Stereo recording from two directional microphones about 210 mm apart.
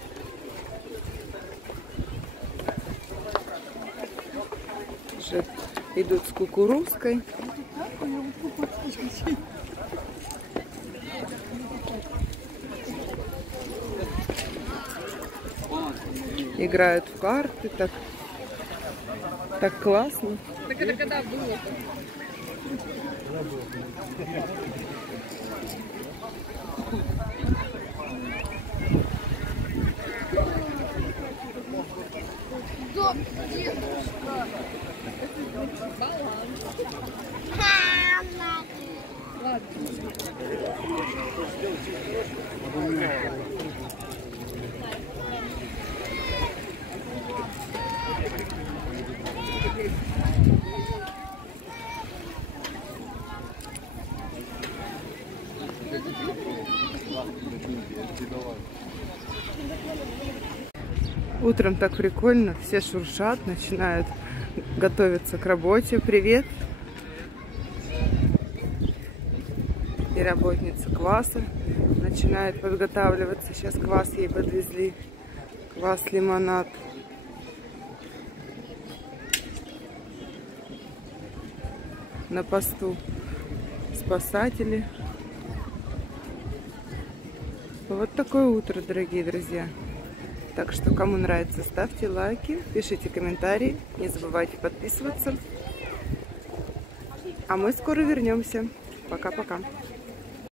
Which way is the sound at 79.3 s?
35° left (ahead or behind).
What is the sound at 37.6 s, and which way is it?
Meow, 10° right (ahead or behind).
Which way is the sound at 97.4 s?
5° right (ahead or behind).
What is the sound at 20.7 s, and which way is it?
Speech, 50° right (ahead or behind).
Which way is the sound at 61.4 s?
5° right (ahead or behind).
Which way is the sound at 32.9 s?
15° left (ahead or behind).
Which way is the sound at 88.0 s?
Centre (ahead or behind).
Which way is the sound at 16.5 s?
Centre (ahead or behind).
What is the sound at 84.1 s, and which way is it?
Speech, centre (ahead or behind).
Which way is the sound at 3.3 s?
20° left (ahead or behind).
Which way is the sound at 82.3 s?
Centre (ahead or behind).